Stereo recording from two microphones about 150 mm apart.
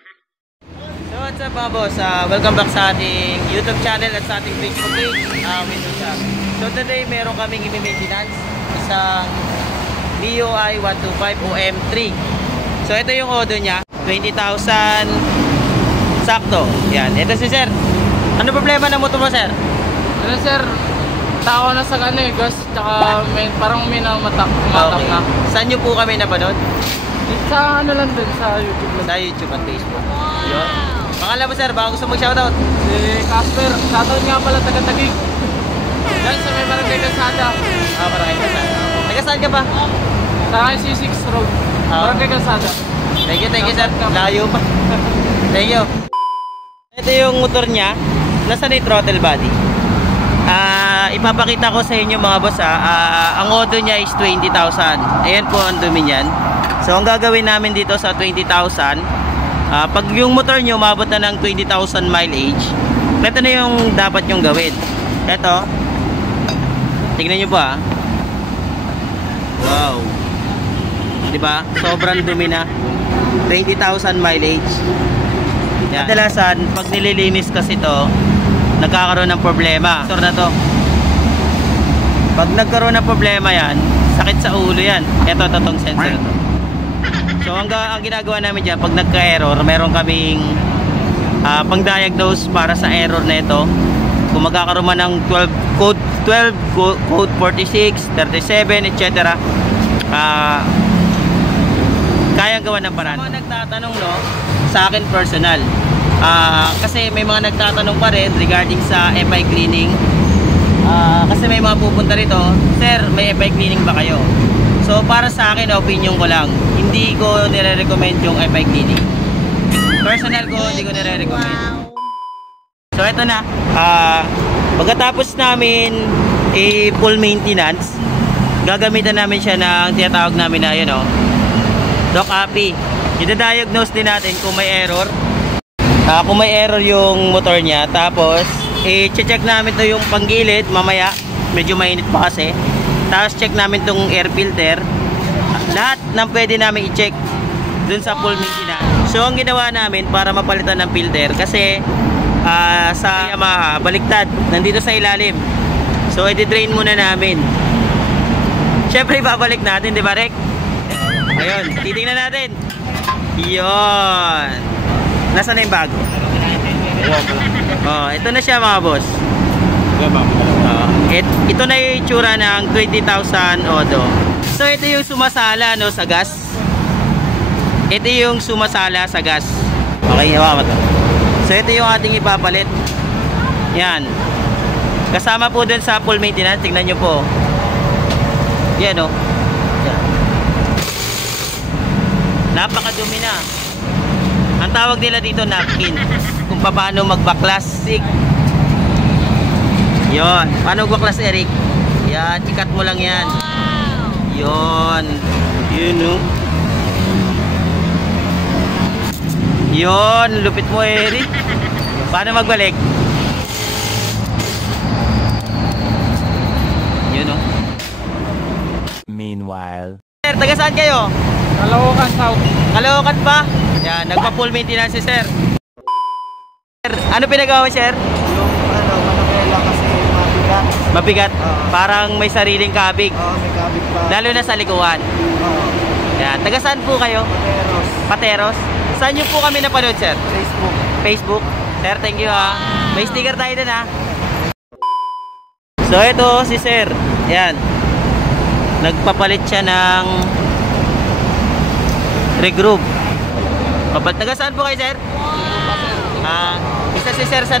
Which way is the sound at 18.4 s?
5° left (ahead or behind).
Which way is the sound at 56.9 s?
20° right (ahead or behind).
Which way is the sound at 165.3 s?
15° right (ahead or behind).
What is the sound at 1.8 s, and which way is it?
Speech, centre (ahead or behind).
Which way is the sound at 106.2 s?
5° left (ahead or behind).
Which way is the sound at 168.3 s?
10° right (ahead or behind).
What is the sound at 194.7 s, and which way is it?
Speech, 5° right (ahead or behind).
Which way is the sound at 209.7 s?
5° right (ahead or behind).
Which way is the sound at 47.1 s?
5° right (ahead or behind).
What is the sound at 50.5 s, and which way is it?
Speech, 10° right (ahead or behind).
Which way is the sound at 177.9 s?
Centre (ahead or behind).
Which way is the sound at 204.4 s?
5° right (ahead or behind).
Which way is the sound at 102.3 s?
5° right (ahead or behind).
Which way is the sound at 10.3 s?
10° right (ahead or behind).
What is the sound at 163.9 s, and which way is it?
Vehicle, 5° right (ahead or behind).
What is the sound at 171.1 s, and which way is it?
Speech, 10° right (ahead or behind).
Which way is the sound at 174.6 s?
10° left (ahead or behind).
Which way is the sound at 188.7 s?
5° right (ahead or behind).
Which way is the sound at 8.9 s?
25° right (ahead or behind).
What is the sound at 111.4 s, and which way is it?
Speech, 5° left (ahead or behind).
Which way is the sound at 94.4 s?
5° right (ahead or behind).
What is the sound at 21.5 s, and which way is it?
Speech, 10° right (ahead or behind).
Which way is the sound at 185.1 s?
5° right (ahead or behind).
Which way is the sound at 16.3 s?
Centre (ahead or behind).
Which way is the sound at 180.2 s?
15° right (ahead or behind).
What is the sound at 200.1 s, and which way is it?
Speech, 5° right (ahead or behind).